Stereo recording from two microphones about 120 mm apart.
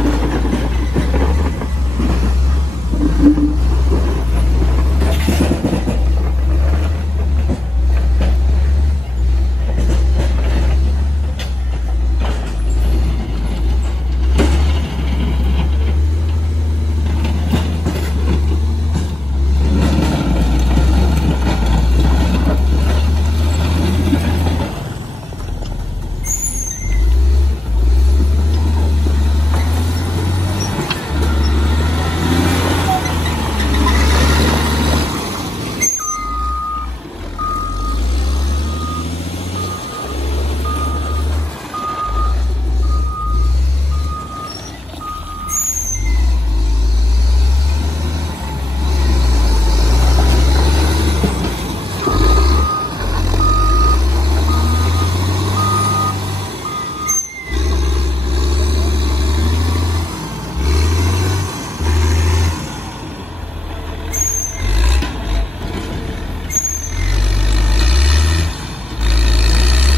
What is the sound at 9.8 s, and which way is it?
Train, 5° right (ahead or behind).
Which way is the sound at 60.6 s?
25° right (ahead or behind).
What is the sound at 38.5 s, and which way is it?
Vehicle, 40° left (ahead or behind).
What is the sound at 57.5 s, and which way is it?
Vehicle, 65° right (ahead or behind).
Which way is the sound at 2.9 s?
30° right (ahead or behind).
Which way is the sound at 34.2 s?
35° right (ahead or behind).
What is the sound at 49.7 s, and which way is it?
Vehicle, 25° right (ahead or behind).